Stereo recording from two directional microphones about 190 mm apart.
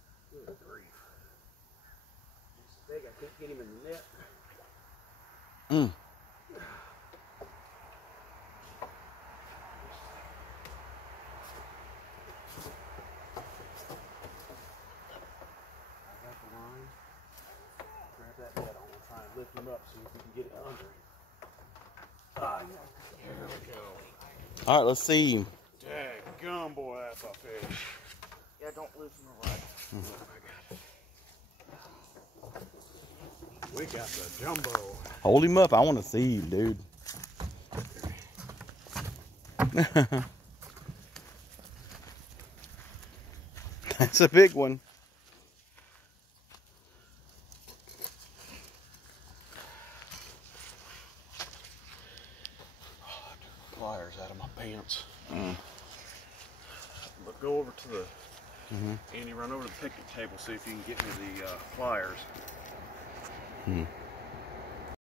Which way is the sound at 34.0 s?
5° left (ahead or behind).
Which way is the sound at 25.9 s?
Centre (ahead or behind).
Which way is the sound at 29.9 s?
15° left (ahead or behind).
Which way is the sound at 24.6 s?
25° left (ahead or behind).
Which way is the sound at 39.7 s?
20° left (ahead or behind).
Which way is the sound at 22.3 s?
15° left (ahead or behind).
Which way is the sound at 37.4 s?
20° right (ahead or behind).